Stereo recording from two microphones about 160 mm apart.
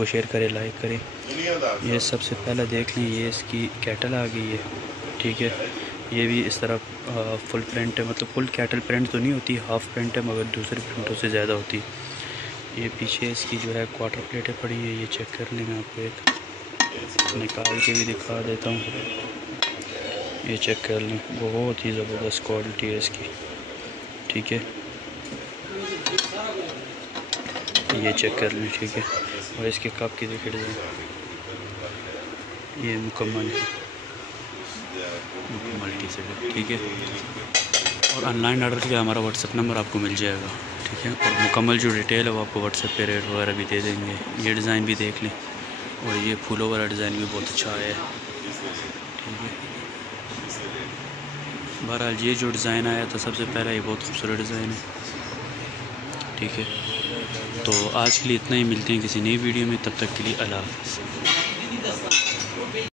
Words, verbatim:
वो शेयर करें, लाइक करें। ये सबसे पहले देख लें, ये इसकी कैटल आ गई है, ठीक है। ये भी इस तरह फुल प्रिंट है, मतलब फुल कैटल प्रिंट तो नहीं होती, हाफ़ प्रिंट है, मगर दूसरे प्रिंटों से ज़्यादा होती। ये पीछे इसकी जो है क्वार्टर प्लेटें पड़ी है, ये चेक कर लें। मैं आपको एक निकाल के भी दिखा देता हूँ, ये चेक कर लें। बहुत ही ज़बरदस्त क्वालिटी है इसकी, ठीक है। ये चेक कर लें, ठीक है। और इसके कप की देखिए डिज़ाइन, ये मुकम्मल है, मल्टी सेट है, ठीक है। और ऑनलाइन ऑर्डर के लिए हमारा व्हाट्सएप नंबर आपको मिल जाएगा, ठीक है। और मुकम्मल जो डिटेल है वो आपको व्हाट्सएप पे रेट वगैरह भी दे देंगे। ये डिज़ाइन भी देख लें, और ये फूलों वाला डिज़ाइन भी बहुत अच्छा है, ठीक है। बहरहाल ये जो डिज़ाइन आया था सबसे पहला, ये बहुत खूबसूरत डिज़ाइन है, ठीक है। तो आज के लिए इतना ही, मिलते हैं किसी नई वीडियो में, तब तक के लिए अल्लाह हाफ़िज़।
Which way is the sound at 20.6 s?
5° right (ahead or behind).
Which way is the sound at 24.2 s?
10° right (ahead or behind).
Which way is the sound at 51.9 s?
20° right (ahead or behind).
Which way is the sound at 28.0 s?
15° right (ahead or behind).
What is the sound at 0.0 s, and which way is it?
Speech, 15° right (ahead or behind).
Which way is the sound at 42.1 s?
5° right (ahead or behind).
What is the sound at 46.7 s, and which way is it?
Speech, 30° right (ahead or behind).